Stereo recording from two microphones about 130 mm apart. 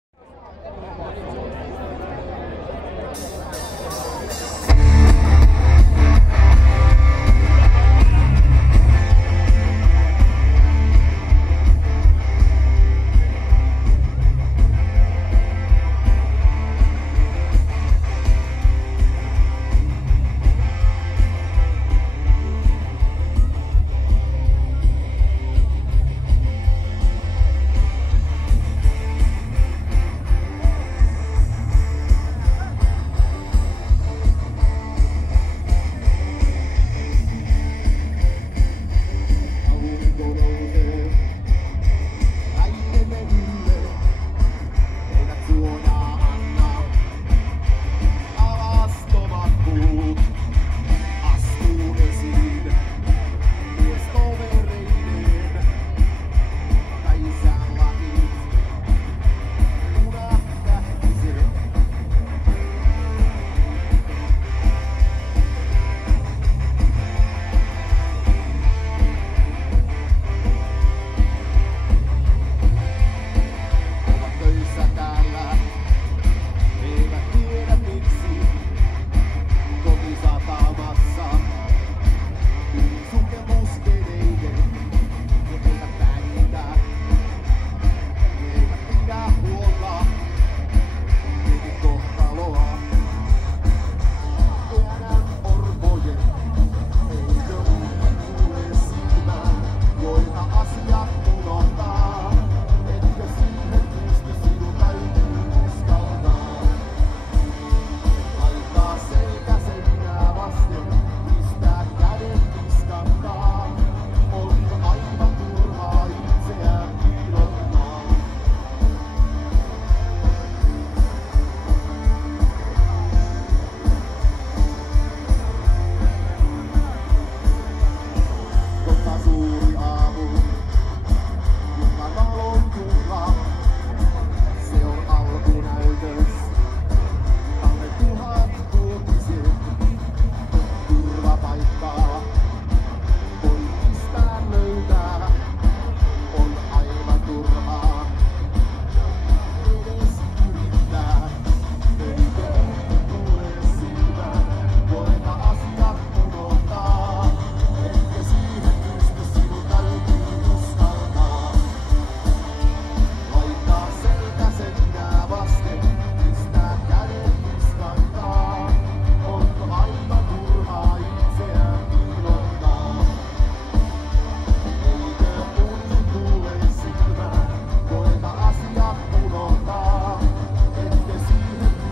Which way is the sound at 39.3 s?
90° left.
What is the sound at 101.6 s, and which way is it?
Music, 5° right (ahead or behind).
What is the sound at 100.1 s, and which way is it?
Music, 10° left (ahead or behind).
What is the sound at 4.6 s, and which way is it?
Music, 5° right (ahead or behind).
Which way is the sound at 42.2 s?
60° left (ahead or behind).